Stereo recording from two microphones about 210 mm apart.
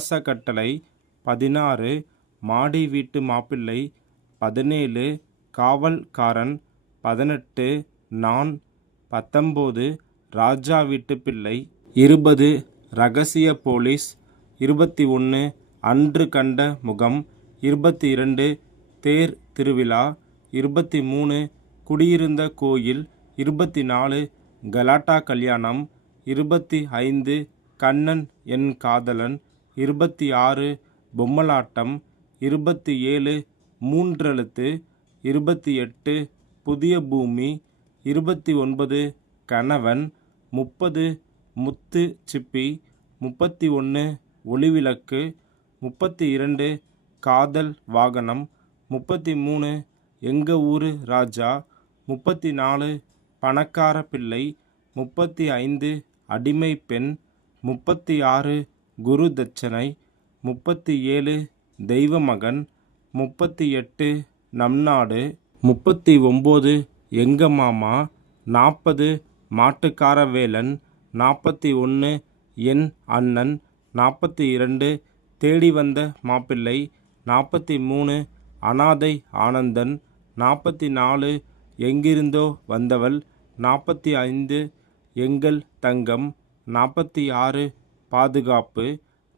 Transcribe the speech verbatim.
கட்டளை பதினாறு, மாடி வீட்டு மாப்பிள்ளை பதினேழு, காவல்காரன் பதினெட்டு, நான் பத்தொம்போது, ராஜா வீட்டு பிள்ளை இருபது, இரகசிய போலீஸ் இருபத்தி ஒன்று, அன்று கண்ட முகம் இருபத்தி இரண்டு, தேர் திருவிழா இருபத்தி மூணு, குடியிருந்த கோயில் இருபத்தி நாலு, கலாட்டா கல்யாணம் இருபத்தி ஐந்து, கண்ணன் என் காதலன் இருபத்தி ஆறு, பொம்மலாட்டம் இருபத்தி ஏழு, மூன்றெழுத்து இருபத்தி எட்டு, புதிய பூமி இருபத்தி ஒன்பது, கணவன் முப்பது, முத்து சிப்பி முப்பத்தி ஒன்று, ஒளிவிளக்கு முப்பத்தி இரண்டு, காதல் வாகனம் முப்பத்தி மூணு, எங்க ஊரு ராஜா முப்பத்தி நாலு, பணக்கார பிள்ளை முப்பத்தி ஐந்து, அடிமை பெண் முப்பத்தி ஆறு, குரு தட்சணை முப்பத்தி ஏழு, தெய்வமகன் முப்பத்தி எட்டு, நம் நாடு முப்பத்தி ஒம்பது, எங்க மாமா நாற்பது, மாட்டுக்கார வேலன் நாற்பத்தி ஒன்று, என் அண்ணன் நாற்பத்தி இரண்டு, தேடி வந்த மாப்பிள்ளை நாற்பத்தி மூணு, அனாதை ஆனந்தன் நாற்பத்தி நாலு, எங்கிருந்தோ வந்தவள் நாற்பத்தி ஐந்து, எங்கள் தங்கம் நாற்பத்தி ஆறு, பாதுகாப்பு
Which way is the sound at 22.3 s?
60° right (ahead or behind).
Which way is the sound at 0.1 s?
55° right (ahead or behind).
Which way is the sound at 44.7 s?
60° right (ahead or behind).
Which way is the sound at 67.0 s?
55° right (ahead or behind).